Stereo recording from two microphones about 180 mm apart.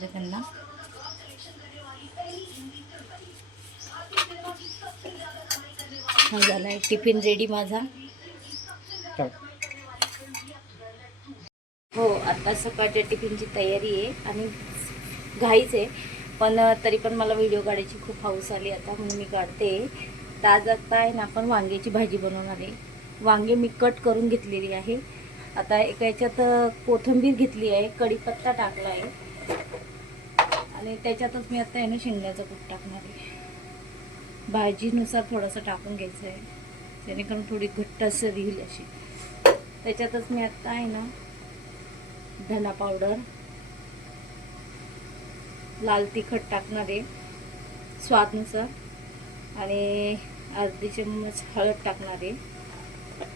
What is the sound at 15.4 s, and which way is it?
Speech, 35° right (ahead or behind).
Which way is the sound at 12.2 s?
35° right (ahead or behind).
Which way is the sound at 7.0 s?
50° right (ahead or behind).